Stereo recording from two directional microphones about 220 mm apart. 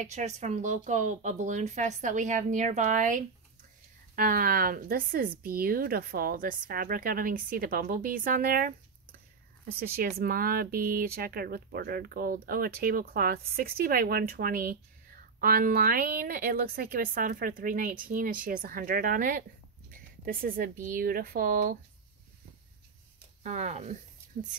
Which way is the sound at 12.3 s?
40° right (ahead or behind).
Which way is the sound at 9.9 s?
45° right (ahead or behind).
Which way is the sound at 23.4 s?
30° right (ahead or behind).